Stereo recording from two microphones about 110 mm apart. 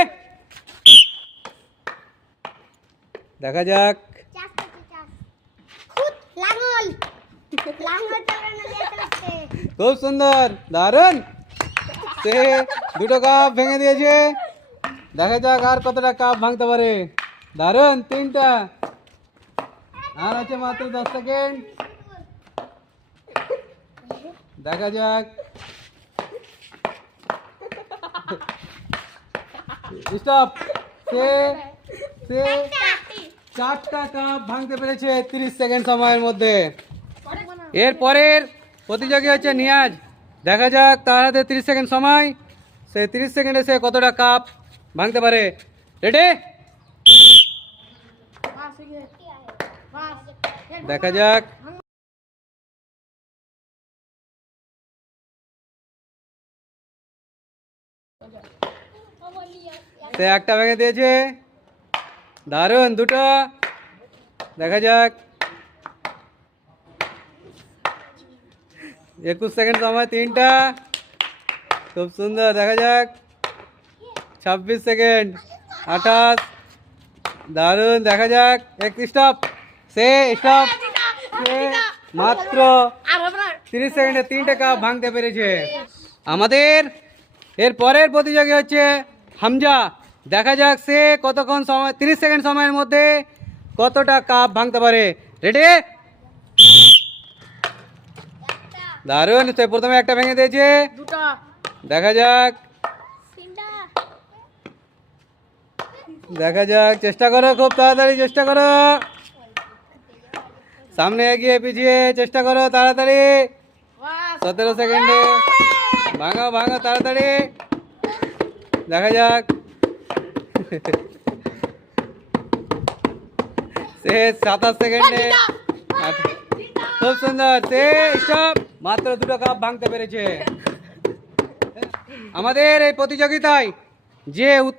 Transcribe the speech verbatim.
দেখা যাক। খুব সুন্দর, দারুন। সে দুটো কাপ ভেঙে দিয়েছে। দেখা যাক আর কতটা কাপ ভাঙতে পারে। দারুন, তিনটা। আর আছে মাত্র দশ সেকেন্ড। দেখা যাক। স্টপ। সে সে চারটা কাপ ভাঙতে পেরেছে তিরিশ সেকেন্ড সময়ের মধ্যে। এর পরের প্রতিযোগী হচ্ছে নিয়াজ। দেখা যাক তার হাতে তিরিশ সেকেন্ড সময়। সে তিরিশ সেকেন্ডে সে কতটা কাপ ভাঙতে পারে। রেডি? দেখা যাক। সে একটা ভেঙে দিয়েছে। দারুন, দুটো। দেখা যাক। একুশ সেকেন্ড সময়, তিনটা। খুব সুন্দর। দেখা যাক। ছাব্বিশ সেকেন্ড, আঠাশ। দারুন। দেখা যাক। এক স্টপ। Say stop. সে মাত্র তিরিশ সেকেন্ডে তিনটে কাপ ভাঙতে পেরেছে। আমাদের এর পরের প্রতিযোগী হচ্ছে হামজা। দেখা যাক সে কতক্ষণ সময়, তিরিশ সেকেন্ড সময়ের মধ্যে কতটা কাপ ভাঙতে পারে। রেডি? দারুন। সে প্রথমে একটা ভেঙে দিয়েছে। দেখা যাক। দেখা যাক। চেষ্টা করো, খুব তাড়াতাড়ি চেষ্টা করো। সামনে এগিয়ে পিছিয়ে চেষ্টা করো তাড়াতাড়ি। সতেরো সেকেন্ডে ভাঙো ভাঙো তাড়াতাড়ি। দেখা যাক। সে সাতাশ সেকেন্ডে। খুব সুন্দর। সে সব মাত্র দুটো কাপ ভাঙতে পেরেছে। আমাদের এই প্রতিযোগিতায় যে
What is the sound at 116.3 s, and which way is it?
A man's voice, 15° right (ahead or behind).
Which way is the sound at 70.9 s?
50° right (ahead or behind).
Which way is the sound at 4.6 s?
5° right (ahead or behind).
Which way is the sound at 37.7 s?
15° right (ahead or behind).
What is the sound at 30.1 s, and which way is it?
Speech, 45° left (ahead or behind).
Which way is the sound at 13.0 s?
35° left (ahead or behind).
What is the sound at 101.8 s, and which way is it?
Chopping, 15° right (ahead or behind).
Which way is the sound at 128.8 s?
20° left (ahead or behind).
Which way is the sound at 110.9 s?
15° right (ahead or behind).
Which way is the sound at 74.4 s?
15° right (ahead or behind).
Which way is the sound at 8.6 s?
30° left (ahead or behind).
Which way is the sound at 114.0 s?
20° right (ahead or behind).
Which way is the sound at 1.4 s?
10° right (ahead or behind).